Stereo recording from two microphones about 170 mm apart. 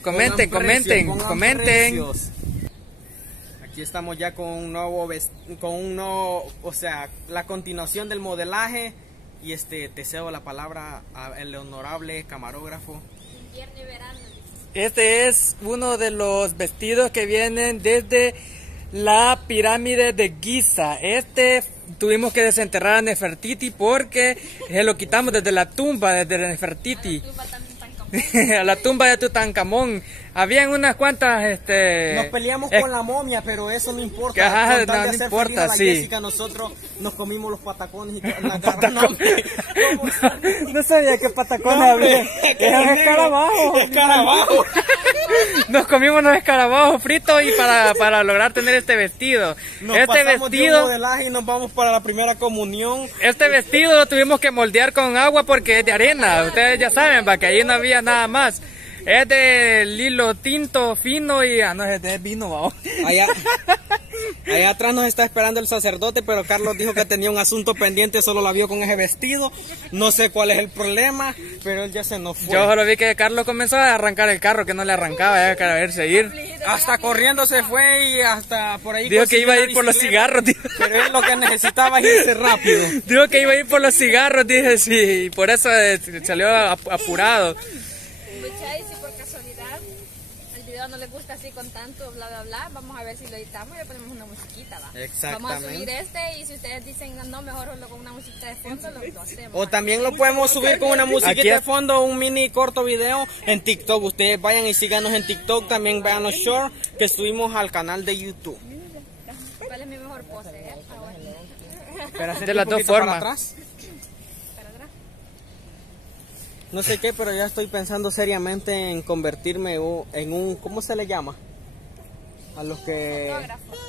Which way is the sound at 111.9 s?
10° right (ahead or behind).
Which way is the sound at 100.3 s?
35° right (ahead or behind).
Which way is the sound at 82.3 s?
25° right (ahead or behind).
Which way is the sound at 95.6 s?
Centre (ahead or behind).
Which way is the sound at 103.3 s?
35° right (ahead or behind).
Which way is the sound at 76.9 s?
30° right (ahead or behind).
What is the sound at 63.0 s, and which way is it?
Speech, 35° right (ahead or behind).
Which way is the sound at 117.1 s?
25° left (ahead or behind).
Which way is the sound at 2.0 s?
20° right (ahead or behind).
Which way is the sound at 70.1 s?
30° right (ahead or behind).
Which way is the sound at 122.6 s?
20° left (ahead or behind).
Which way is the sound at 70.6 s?
20° right (ahead or behind).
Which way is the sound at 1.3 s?
Centre (ahead or behind).